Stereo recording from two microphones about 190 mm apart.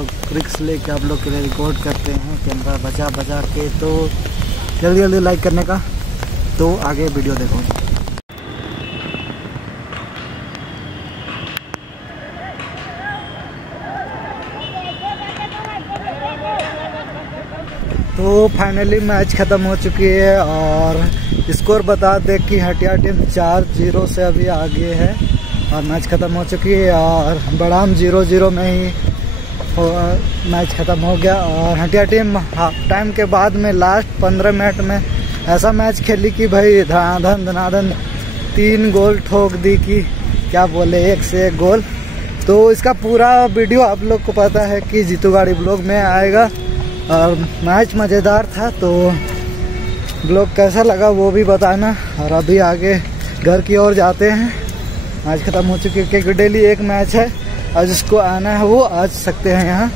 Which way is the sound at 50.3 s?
20° right (ahead or behind).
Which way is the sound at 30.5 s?
20° right (ahead or behind).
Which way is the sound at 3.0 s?
10° right (ahead or behind).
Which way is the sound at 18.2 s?
15° right (ahead or behind).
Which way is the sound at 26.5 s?
15° right (ahead or behind).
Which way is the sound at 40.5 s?
20° right (ahead or behind).